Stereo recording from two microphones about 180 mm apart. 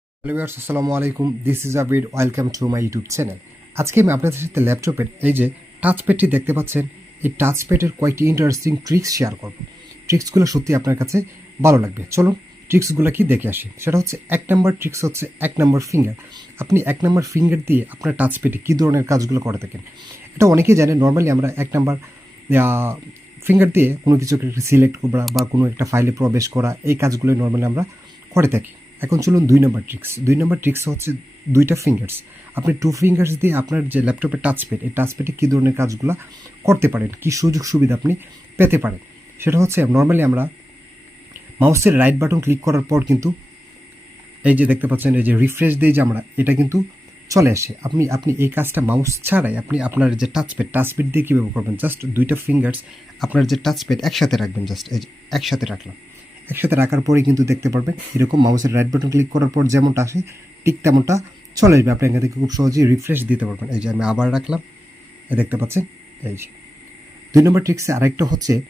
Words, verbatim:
Hello viewers, আসসালামু আলাইকুম। This is Abir, welcome to my YouTube channel. আজকে আমি আপনাদের সাথে ল্যাপটপের এই যে টাচপ্যাডটি দেখতে পাচ্ছেন, এই টাচপ্যাডের কয়েকটি ইন্টারেস্টিং ট্রিক্স শেয়ার করব। ট্রিক্সগুলো সত্যি আপনার কাছে ভালো লাগবে। চলুন ট্রিক্সগুলো কি দেখে আসি। সেটা হচ্ছে এক নম্বর ট্রিক্স হচ্ছে এক নম্বর ফিঙ্গার। আপনি এক নম্বর ফিঙ্গার দিয়ে আপনার টাচপ্যাডে কী ধরনের কাজগুলো করে থাকেন এটা অনেকেই জানেন। নর্মালি আমরা এক নম্বর ফিঙ্গার দিয়ে কোনো কিছুকে সিলেক্ট করা বা কোনো একটা ফাইলে প্রবেশ করা, এই কাজগুলো নর্মালি আমরা করে থাকি। এখন চলুন দুই নম্বর ট্রিক্স। দুই নম্বর ট্রিক্স হচ্ছে দুইটা ফিঙ্গার্স। আপনি টু ফিঙ্গার্স দিয়ে আপনার যে ল্যাপটপের টাচপ্যাড, এই টাচপ্যাডে কী ধরনের কাজগুলো করতে পারেন, কী সুযোগ সুবিধা আপনি পেতে পারেন। সেটা হচ্ছে নর্মালি আমরা মাউসের রাইট বাটন ক্লিক করার পর কিন্তু এই যে দেখতে পাচ্ছেন, এই যে রিফ্রেশ দিয়ে যে আমরা এটা কিন্তু চলে আসে। আপনি আপনি এই কাজটা মাউস ছাড়াই আপনি আপনার যে টাচপ্যাড টাচপ্যাড দিয়ে কীভাবে করবেন, জাস্ট দুইটা ফিঙ্গার্স আপনার যে টাচপ্যাড একসাথে রাখবেন। জাস্ট এই যে একসাথে রাখলাম, একসাথে রাখার পরেই কিন্তু দেখতে পারবেন এরকম মাউসের রাইট বাটন ক্লিক করার পর যেমনটা আসে ঠিক তেমনটা চলে আসবে। আপনি এখান থেকে খুব সহজেই রিফ্রেশ দিতে পারবেন। এই যে আমি আবার রাখলাম, দেখতে পাচ্ছেন এই যে। দুই নম্বর ট্রিক্সে আরেকটা হচ্ছে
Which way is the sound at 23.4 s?
10° right (ahead or behind).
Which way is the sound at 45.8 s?
10° right (ahead or behind).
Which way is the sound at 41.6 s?
15° right (ahead or behind).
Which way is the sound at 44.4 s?
10° right (ahead or behind).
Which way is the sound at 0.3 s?
10° right (ahead or behind).